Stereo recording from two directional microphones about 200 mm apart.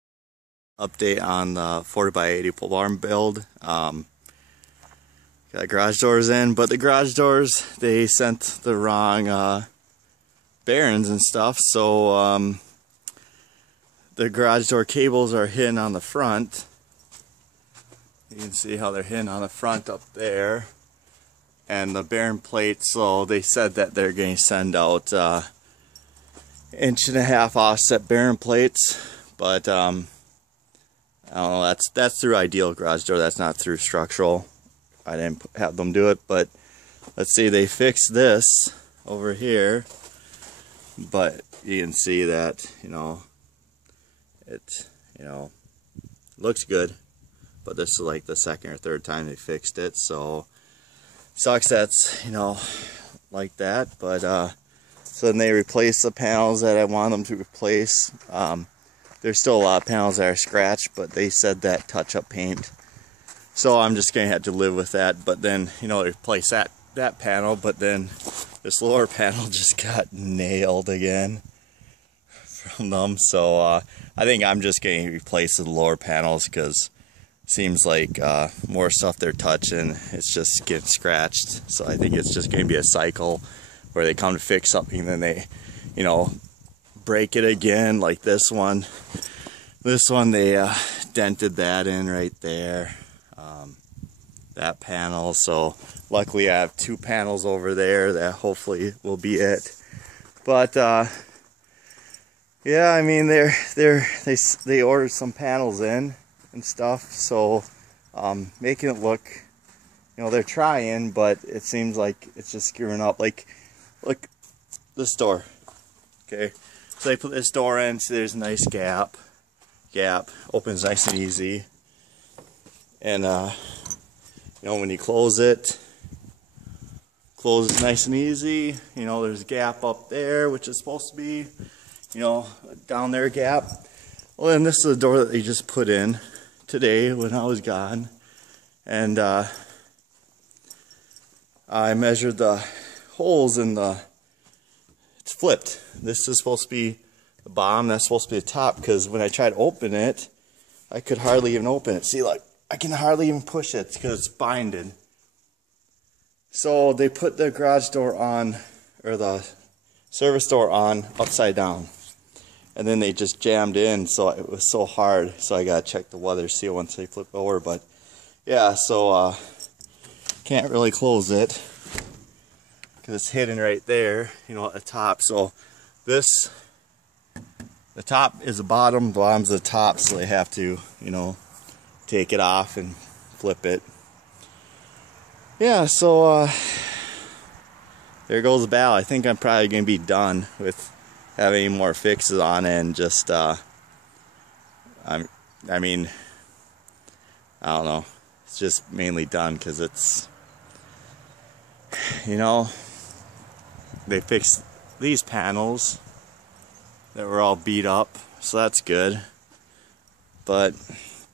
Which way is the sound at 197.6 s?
30° right (ahead or behind).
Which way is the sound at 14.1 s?
20° right (ahead or behind).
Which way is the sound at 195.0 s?
25° right (ahead or behind).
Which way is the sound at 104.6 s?
5° right (ahead or behind).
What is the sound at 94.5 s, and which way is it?
Speech, 20° right (ahead or behind).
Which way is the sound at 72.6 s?
35° right (ahead or behind).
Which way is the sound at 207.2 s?
20° right (ahead or behind).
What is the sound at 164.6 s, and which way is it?
Speech, 15° right (ahead or behind).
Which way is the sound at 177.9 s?
15° right (ahead or behind).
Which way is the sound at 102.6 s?
5° left (ahead or behind).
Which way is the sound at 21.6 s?
5° right (ahead or behind).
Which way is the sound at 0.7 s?
20° right (ahead or behind).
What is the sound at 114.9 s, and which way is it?
Speech, 20° right (ahead or behind).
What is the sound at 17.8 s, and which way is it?
Speech, 20° right (ahead or behind).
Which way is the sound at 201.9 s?
15° right (ahead or behind).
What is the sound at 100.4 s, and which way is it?
Speech, 10° left (ahead or behind).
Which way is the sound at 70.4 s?
35° right (ahead or behind).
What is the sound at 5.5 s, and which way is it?
Speech, 15° right (ahead or behind).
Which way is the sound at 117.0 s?
10° right (ahead or behind).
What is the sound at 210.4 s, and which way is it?
Speech, 25° right (ahead or behind).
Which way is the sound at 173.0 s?
10° right (ahead or behind).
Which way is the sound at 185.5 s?
15° right (ahead or behind).